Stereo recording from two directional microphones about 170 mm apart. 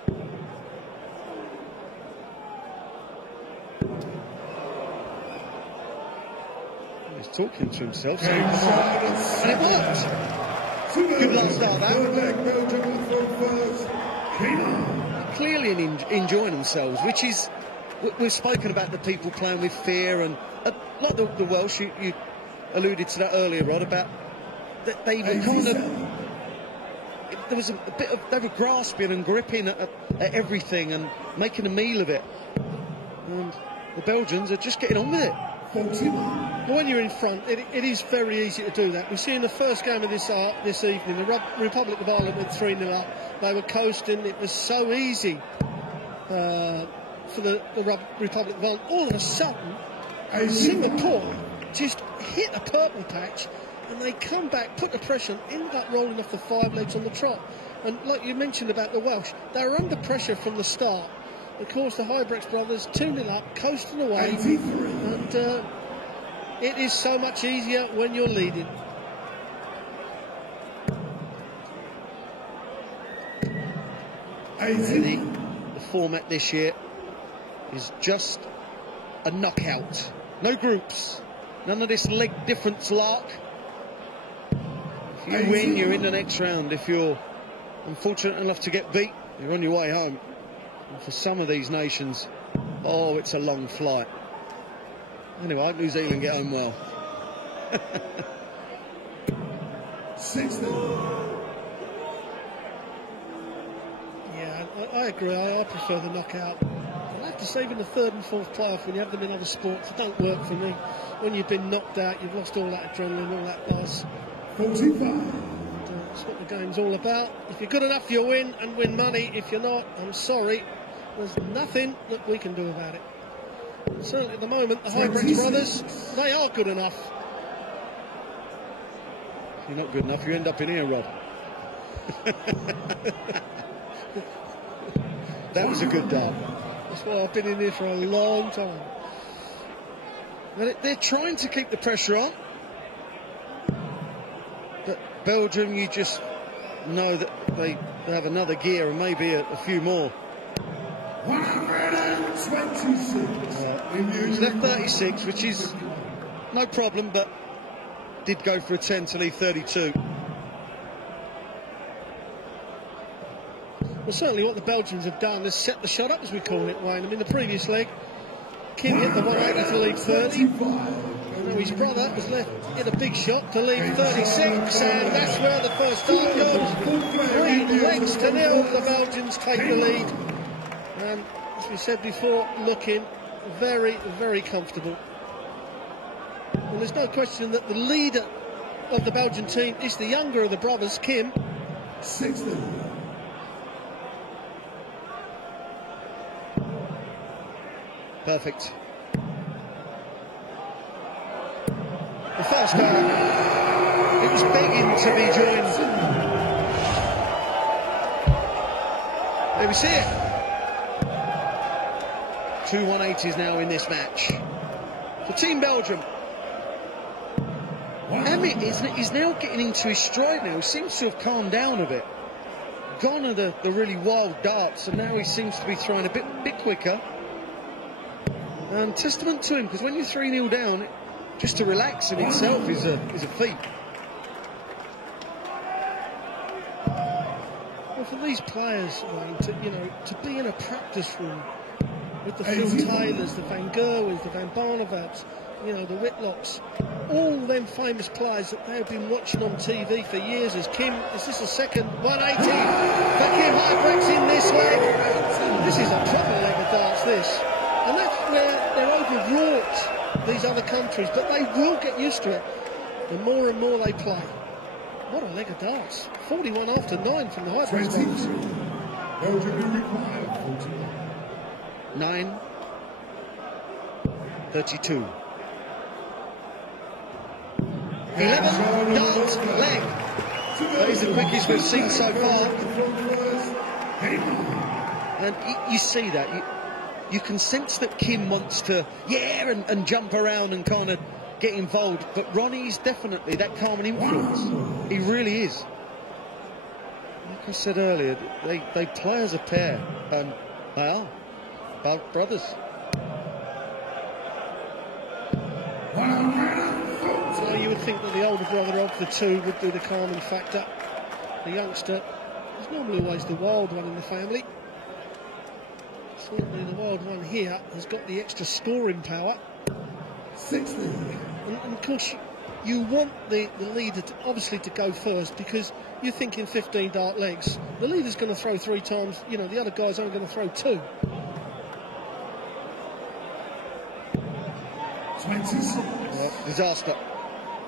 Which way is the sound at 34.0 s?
60° right (ahead or behind).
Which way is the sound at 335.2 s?
60° right (ahead or behind).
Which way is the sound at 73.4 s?
65° right (ahead or behind).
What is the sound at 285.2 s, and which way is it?
Speech, 60° right (ahead or behind).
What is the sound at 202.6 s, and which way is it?
Speech, 60° right (ahead or behind).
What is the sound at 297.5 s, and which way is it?
Speech, 60° right (ahead or behind).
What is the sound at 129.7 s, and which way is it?
Speech, 60° right (ahead or behind).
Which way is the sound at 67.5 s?
60° right (ahead or behind).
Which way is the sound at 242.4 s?
60° right (ahead or behind).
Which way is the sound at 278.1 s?
60° right (ahead or behind).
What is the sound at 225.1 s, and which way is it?
A man's voice, 60° right (ahead or behind).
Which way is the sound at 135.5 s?
60° right (ahead or behind).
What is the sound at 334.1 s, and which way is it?
Basketball bounce, 60° right (ahead or behind).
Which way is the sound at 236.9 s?
50° right (ahead or behind).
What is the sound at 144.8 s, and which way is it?
A man's voice, 60° right (ahead or behind).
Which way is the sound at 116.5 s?
60° right (ahead or behind).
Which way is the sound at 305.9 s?
60° right (ahead or behind).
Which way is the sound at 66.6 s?
65° right (ahead or behind).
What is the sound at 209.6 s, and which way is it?
Speech, 60° right (ahead or behind).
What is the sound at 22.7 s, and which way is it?
Speech, 60° right (ahead or behind).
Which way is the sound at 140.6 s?
60° right (ahead or behind).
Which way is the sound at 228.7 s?
60° right (ahead or behind).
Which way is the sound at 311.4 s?
60° right (ahead or behind).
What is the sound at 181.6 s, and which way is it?
Speech, 60° right (ahead or behind).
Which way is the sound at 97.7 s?
60° right (ahead or behind).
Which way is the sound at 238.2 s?
60° right (ahead or behind).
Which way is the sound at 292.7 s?
60° right (ahead or behind).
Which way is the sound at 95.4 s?
60° right (ahead or behind).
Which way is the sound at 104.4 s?
60° right (ahead or behind).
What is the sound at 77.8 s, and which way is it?
Speech, 60° right (ahead or behind).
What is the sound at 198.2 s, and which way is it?
Speech, 60° right (ahead or behind).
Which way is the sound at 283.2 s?
60° right (ahead or behind).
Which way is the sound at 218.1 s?
60° right (ahead or behind).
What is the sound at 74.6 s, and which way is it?
Speech, 60° right (ahead or behind).